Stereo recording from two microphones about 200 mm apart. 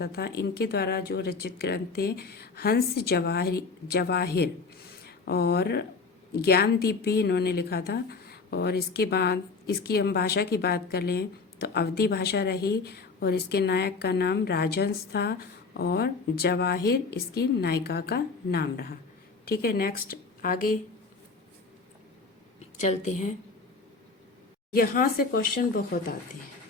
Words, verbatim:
था। इनके द्वारा जो रचित ग्रंथ थे हंस जवाहिर जवाहिर और ज्ञानदीप भी इन्होंने लिखा था। और इसके बाद इसकी हम भाषा की बात कर लें तो अवधी भाषा रही और इसके नायक का नाम राजहंस था और जवाहिर इसकी नायिका का नाम रहा। ठीक है, नेक्स्ट आगे चलते हैं। यहाँ से क्वेश्चन बहुत आते हैं।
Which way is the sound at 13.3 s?
55° left (ahead or behind).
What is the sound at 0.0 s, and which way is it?
A woman's voice, 50° left (ahead or behind).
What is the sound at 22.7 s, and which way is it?
A woman's voice, 35° left (ahead or behind).